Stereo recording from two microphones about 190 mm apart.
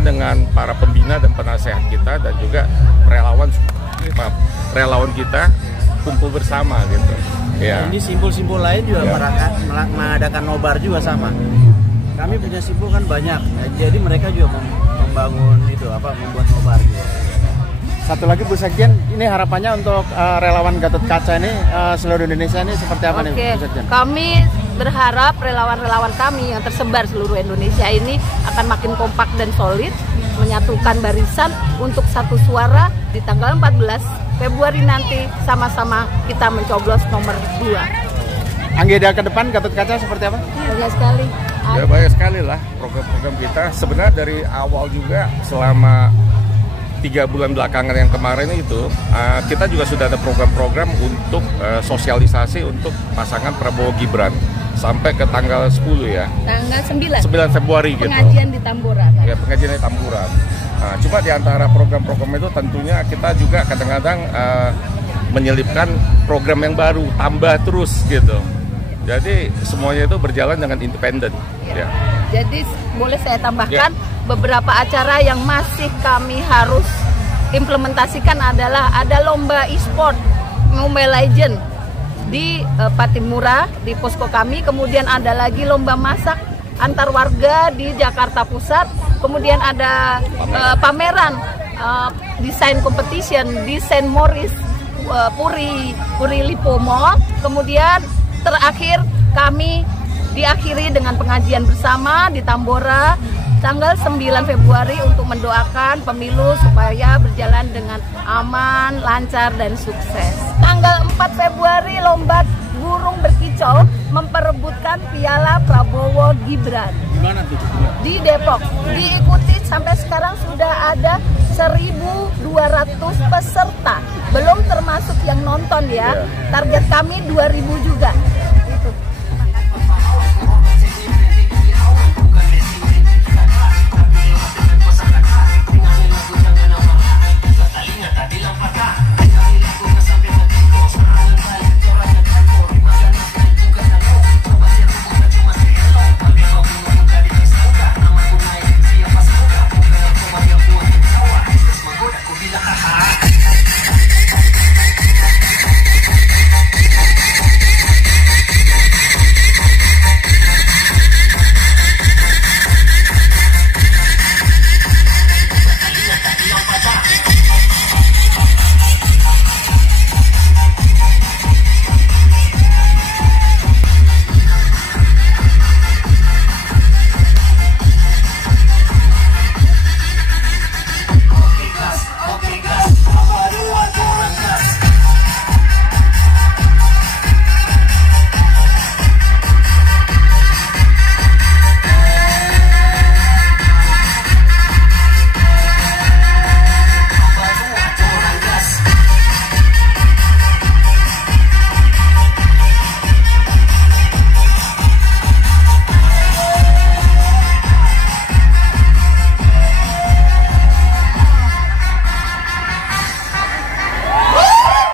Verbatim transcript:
dengan para pembina dan penasehat kita dan juga relawan relawan kita kumpul bersama gitu. Ya. Ini simbol-simbol lain juga ya. Mengadakan nobar juga sama. Kami punya simbol kan banyak, jadi mereka juga membangun itu apa membuat nobar juga. Satu lagi Bu Sekjen, ini harapannya untuk uh, relawan Gatotkaca ini uh, seluruh Indonesia ini seperti apa Oke. nih Bu Sekjen? Kami berharap relawan-relawan kami yang tersebar seluruh Indonesia ini akan makin kompak dan solid, menyatukan barisan untuk satu suara di tanggal empat belas Februari nanti, sama-sama kita mencoblos nomor dua. Agenda ke depan Gatotkaca seperti apa? Banyak sekali. Ya, banyak sekali lah program-program kita. Sebenarnya dari awal juga selama tiga bulan belakangan yang kemarin itu uh, kita juga sudah ada program-program untuk uh, sosialisasi untuk pasangan Prabowo Gibran sampai ke tanggal sepuluh ya. Tanggal sembilan Februari gitu. Pengajian di Tamburan. Ya, pengajian di Tamburan. Nah, cuma di antara program-program itu tentunya kita juga kadang-kadang uh, menyelipkan program yang baru, tambah terus gitu. Jadi semuanya itu berjalan dengan independen. Ya. Ya. Jadi boleh saya tambahkan ya. Beberapa acara yang masih kami harus implementasikan adalah ada lomba e-sport Mobile Legends di uh, Patimura di posko kami, kemudian ada lagi lomba masak antar warga di Jakarta Pusat, kemudian ada uh, pameran uh, desain competition di Saint Maurice uh, Puri Puri Lipo Mall, kemudian terakhir kami diakhiri dengan pengajian bersama di Tambora tanggal sembilan Februari untuk mendoakan pemilu supaya berjalan dengan aman, lancar, dan sukses. Tanggal empat Februari lomba burung berkicau memperebutkan piala Prabowo Gibran. Di mana tuh? Di Depok. Diikuti sampai sekarang sudah ada seribu dua ratus peserta. Belum termasuk yang nonton ya. Target kami dua ribu juga.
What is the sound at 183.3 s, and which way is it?
Music, 40° left (ahead or behind).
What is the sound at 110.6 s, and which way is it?
Speech, 25° left (ahead or behind).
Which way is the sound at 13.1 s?
15° right (ahead or behind).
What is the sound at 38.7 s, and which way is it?
Speech, 5° left (ahead or behind).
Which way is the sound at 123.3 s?
15° left (ahead or behind).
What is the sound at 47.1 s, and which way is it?
Speech, centre (ahead or behind).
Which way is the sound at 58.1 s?
45° left (ahead or behind).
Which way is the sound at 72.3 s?
45° left (ahead or behind).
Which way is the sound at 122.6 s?
15° left (ahead or behind).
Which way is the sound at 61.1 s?
15° right (ahead or behind).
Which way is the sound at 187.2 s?
45° left (ahead or behind).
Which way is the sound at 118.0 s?
15° left (ahead or behind).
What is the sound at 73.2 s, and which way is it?
Speech, 15° left (ahead or behind).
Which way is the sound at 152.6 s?
55° left (ahead or behind).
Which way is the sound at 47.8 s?
Centre (ahead or behind).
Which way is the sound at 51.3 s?
Centre (ahead or behind).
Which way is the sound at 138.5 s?
40° left (ahead or behind).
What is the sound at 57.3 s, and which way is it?
Speech, centre (ahead or behind).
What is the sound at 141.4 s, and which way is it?
Music, 45° left (ahead or behind).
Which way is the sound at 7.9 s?
25° right (ahead or behind).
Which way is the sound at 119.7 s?
15° left (ahead or behind).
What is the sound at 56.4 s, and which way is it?
Speech, 50° left (ahead or behind).